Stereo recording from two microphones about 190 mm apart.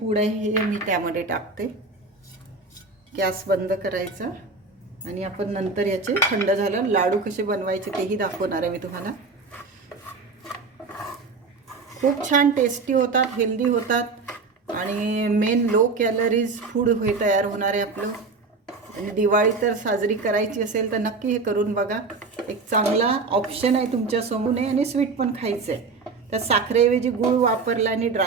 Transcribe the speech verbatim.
पुढे हे मी त्यामध्ये टाकते. गॅस बंद करायचा आणि आपण नंतर याचे थंड झालं लाडू कसे बनवायचे तेही दाखवणार आहे मी तुम्हाला. खूप छान टेस्टी होतात, हेल्दी होतात आणि मेन लो कॅलरीज फूड हे तयार होणार आहे आपलं. आणि दिवाळी तर साजरी करायची असेल तर नक्की हे करून बघा. एक चांगला ऑप्शन आहे तुमच्यासमोर आणि स्वीट पण खायचं आहे. तर साखरेऐवजी गूळ वापरला आणि ड्राय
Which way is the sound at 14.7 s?
40° right (ahead or behind).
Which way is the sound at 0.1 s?
35° right (ahead or behind).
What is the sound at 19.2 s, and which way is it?
A woman's voice, 40° right (ahead or behind).